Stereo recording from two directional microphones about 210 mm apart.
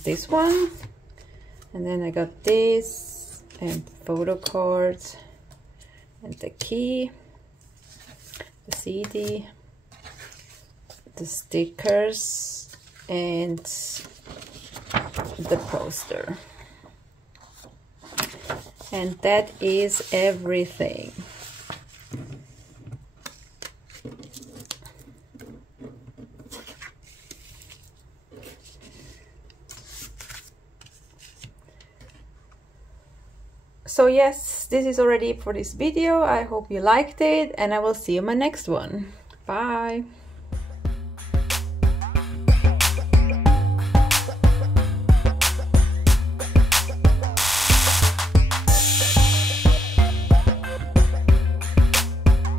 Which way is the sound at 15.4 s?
10° right (ahead or behind).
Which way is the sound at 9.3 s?
10° right (ahead or behind).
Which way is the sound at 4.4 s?
20° right (ahead or behind).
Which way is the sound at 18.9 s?
10° right (ahead or behind).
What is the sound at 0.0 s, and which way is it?
Speech, 10° right (ahead or behind).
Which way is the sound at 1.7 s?
10° right (ahead or behind).